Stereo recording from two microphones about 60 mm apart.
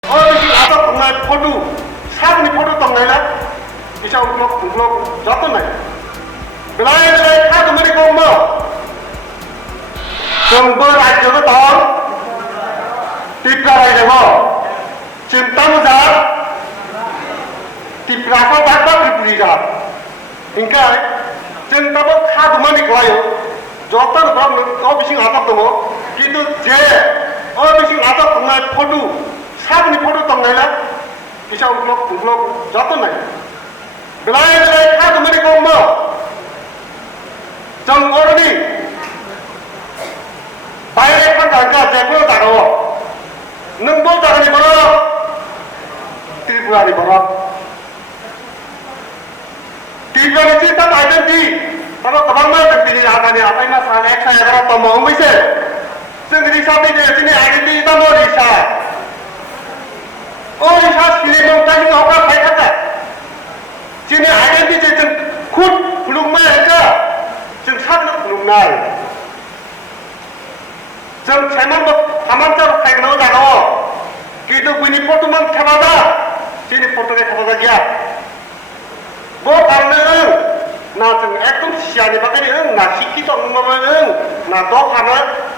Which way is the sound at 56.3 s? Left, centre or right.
Left.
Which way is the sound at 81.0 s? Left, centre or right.
Left.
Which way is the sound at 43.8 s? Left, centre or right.
Left.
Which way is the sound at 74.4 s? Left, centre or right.
Left.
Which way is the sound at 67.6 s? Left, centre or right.
Left.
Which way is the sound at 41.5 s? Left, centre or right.
Left.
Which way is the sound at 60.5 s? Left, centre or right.
Left.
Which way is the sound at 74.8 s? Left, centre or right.
Left.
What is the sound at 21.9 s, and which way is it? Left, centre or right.
A man's voice, left.